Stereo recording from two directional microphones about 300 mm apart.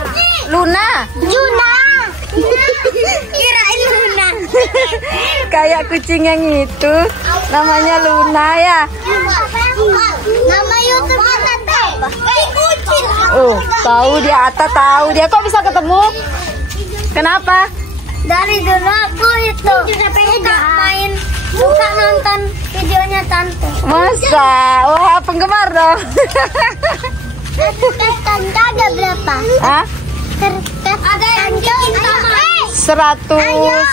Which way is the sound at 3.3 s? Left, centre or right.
Right.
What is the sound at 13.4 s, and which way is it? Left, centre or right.
Speech, centre.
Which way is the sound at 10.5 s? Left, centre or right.
Left.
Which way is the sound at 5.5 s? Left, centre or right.
Centre.